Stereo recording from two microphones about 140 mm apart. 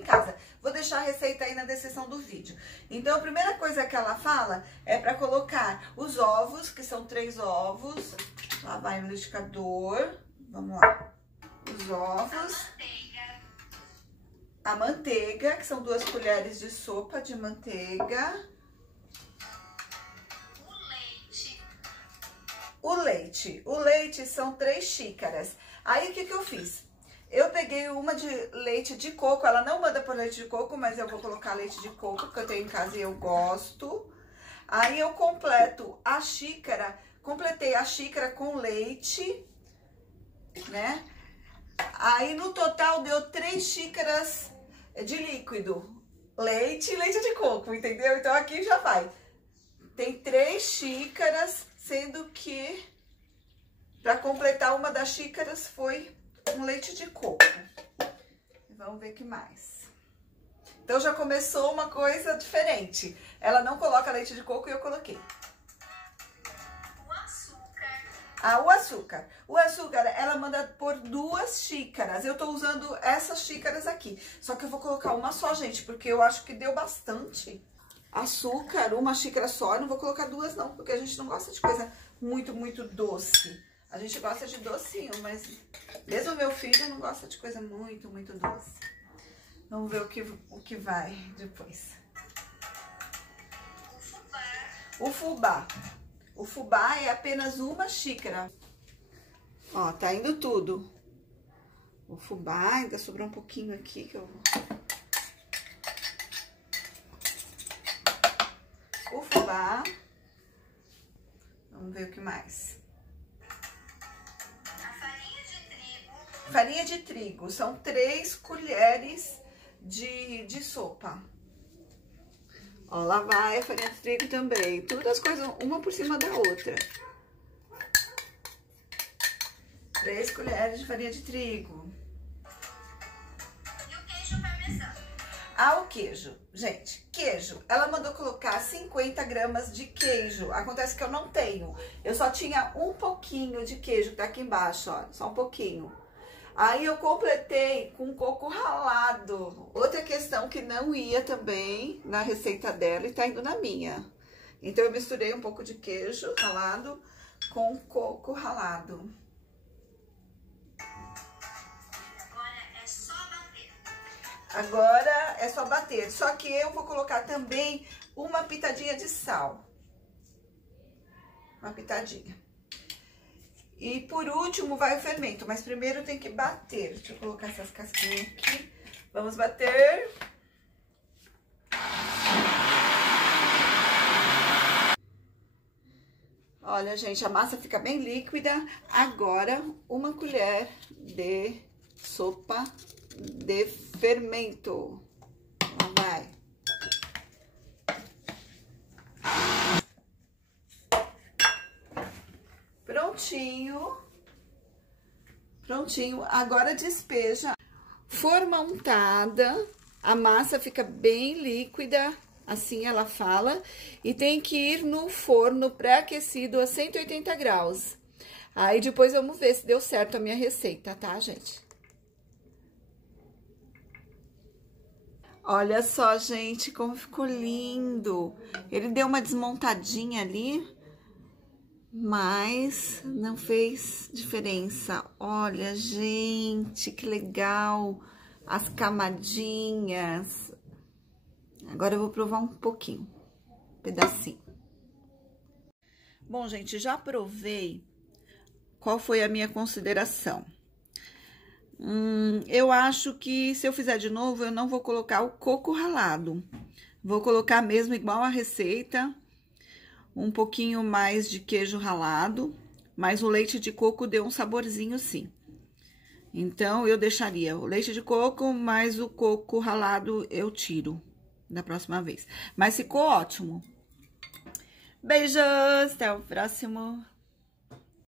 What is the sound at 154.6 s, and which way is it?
Speech, 45° right (ahead or behind).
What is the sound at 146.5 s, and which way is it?
Dishes, 20° right (ahead or behind).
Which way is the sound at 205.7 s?
35° right (ahead or behind).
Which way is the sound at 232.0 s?
Centre (ahead or behind).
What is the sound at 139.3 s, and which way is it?
Dishes, 15° right (ahead or behind).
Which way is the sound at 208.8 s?
90° right.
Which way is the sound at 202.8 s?
15° right (ahead or behind).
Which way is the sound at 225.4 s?
5° right (ahead or behind).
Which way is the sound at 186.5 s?
30° right (ahead or behind).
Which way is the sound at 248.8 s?
Centre (ahead or behind).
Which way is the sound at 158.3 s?
20° right (ahead or behind).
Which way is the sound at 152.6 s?
45° right (ahead or behind).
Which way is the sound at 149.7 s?
25° right (ahead or behind).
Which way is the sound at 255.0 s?
5° right (ahead or behind).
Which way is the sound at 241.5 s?
10° right (ahead or behind).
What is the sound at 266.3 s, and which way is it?
Speech, 10° right (ahead or behind).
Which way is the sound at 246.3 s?
5° right (ahead or behind).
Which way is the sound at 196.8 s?
15° right (ahead or behind).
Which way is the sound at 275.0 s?
10° right (ahead or behind).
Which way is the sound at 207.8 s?
90° right.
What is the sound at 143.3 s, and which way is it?
Speech, 20° right (ahead or behind).